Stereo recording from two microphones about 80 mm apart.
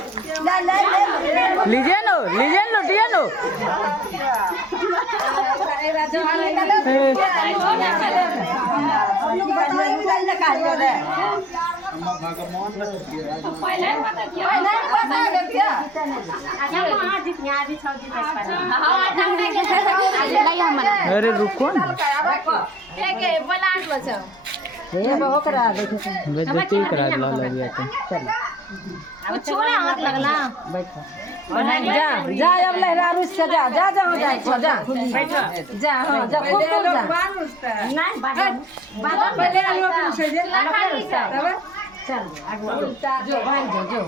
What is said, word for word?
लीजिए नो लीजिए लुटिए नो अरे रुको बेइज्जती करा ला लगी अब छोड़ा हाथ लगला बैठो जा जा अब लहरारू से जा जा जा जा जा बैठो जा हां जा खूब जा नहीं बादल बादल पहले लोग से जे चल आगे जो भाई जो जो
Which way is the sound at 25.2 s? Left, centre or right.
Left.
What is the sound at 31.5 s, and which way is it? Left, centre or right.
A woman's voice, left.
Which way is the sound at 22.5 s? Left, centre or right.
Centre.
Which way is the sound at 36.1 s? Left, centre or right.
Left.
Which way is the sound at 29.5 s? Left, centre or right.
Centre.